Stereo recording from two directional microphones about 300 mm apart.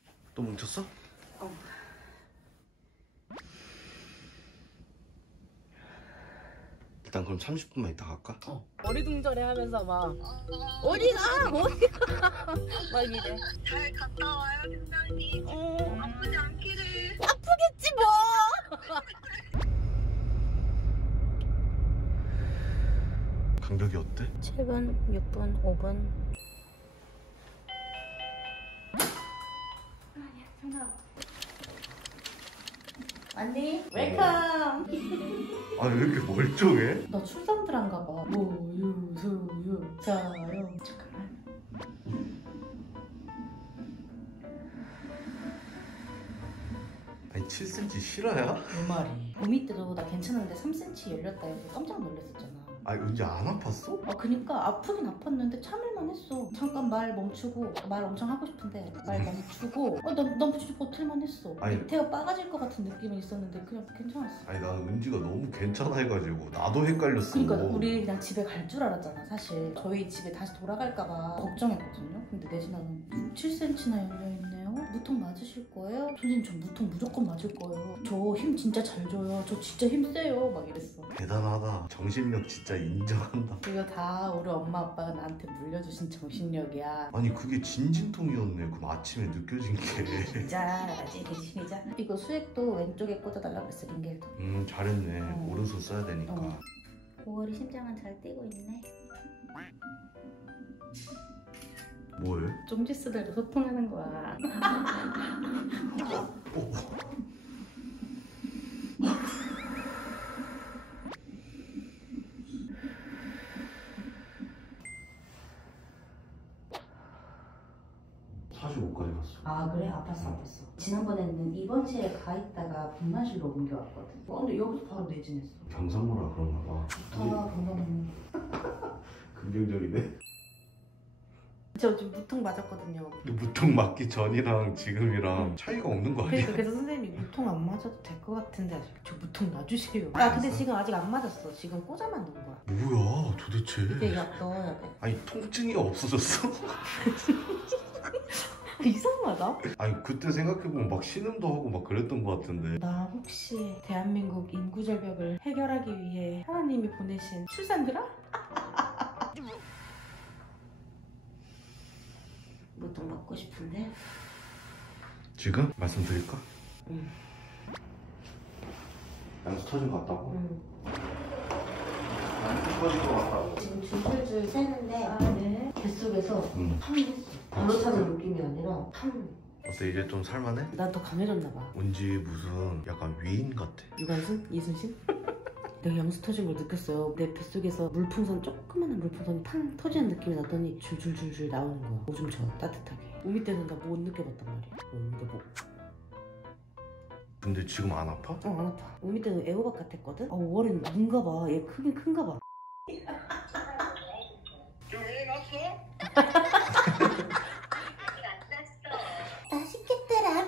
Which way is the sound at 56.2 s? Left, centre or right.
Centre.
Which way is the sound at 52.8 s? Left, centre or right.
Centre.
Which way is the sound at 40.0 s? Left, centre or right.
Centre.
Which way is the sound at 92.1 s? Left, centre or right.
Centre.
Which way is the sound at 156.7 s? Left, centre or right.
Centre.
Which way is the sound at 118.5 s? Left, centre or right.
Centre.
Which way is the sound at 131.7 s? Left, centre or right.
Centre.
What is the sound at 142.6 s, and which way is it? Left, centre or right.
Speech, centre.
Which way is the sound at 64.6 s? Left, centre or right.
Centre.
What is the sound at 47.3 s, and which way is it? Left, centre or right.
Speech, centre.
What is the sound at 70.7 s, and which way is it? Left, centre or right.
Speech, centre.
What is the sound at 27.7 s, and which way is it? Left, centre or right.
Doorbell, centre.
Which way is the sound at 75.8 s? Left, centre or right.
Centre.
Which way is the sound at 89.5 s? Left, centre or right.
Centre.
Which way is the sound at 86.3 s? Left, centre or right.
Centre.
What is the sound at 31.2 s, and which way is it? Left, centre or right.
Sewing machine, centre.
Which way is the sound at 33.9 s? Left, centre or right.
Centre.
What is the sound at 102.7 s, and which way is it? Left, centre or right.
Speech, centre.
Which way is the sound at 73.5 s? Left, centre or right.
Centre.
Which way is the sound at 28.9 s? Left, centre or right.
Right.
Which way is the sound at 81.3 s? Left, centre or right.
Centre.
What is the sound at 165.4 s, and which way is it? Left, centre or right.
Speech, centre.